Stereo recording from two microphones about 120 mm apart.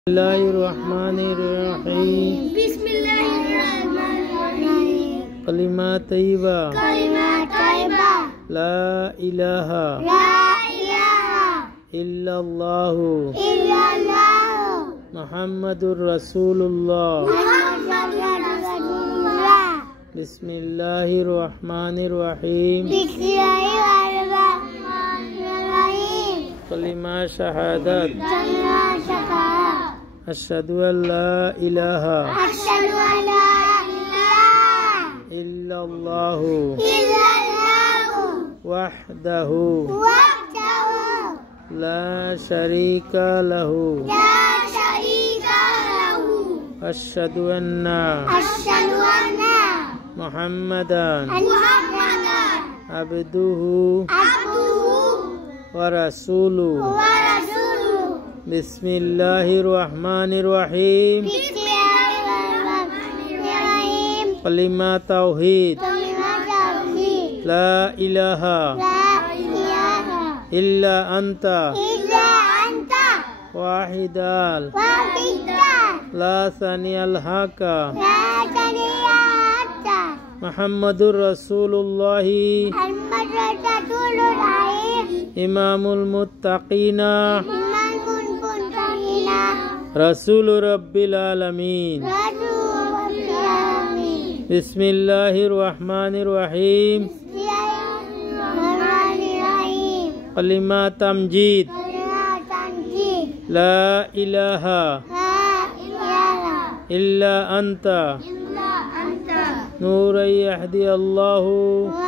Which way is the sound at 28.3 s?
25° right (ahead or behind).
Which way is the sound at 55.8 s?
20° right (ahead or behind).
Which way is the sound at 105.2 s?
10° right (ahead or behind).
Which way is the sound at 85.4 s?
25° right (ahead or behind).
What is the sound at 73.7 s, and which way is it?
Mantra, 25° right (ahead or behind).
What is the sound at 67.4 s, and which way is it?
Mantra, 20° right (ahead or behind).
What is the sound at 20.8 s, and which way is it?
Speech, 25° right (ahead or behind).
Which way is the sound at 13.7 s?
20° right (ahead or behind).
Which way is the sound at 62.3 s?
10° right (ahead or behind).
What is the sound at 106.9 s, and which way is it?
Speech, 15° right (ahead or behind).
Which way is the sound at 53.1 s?
25° right (ahead or behind).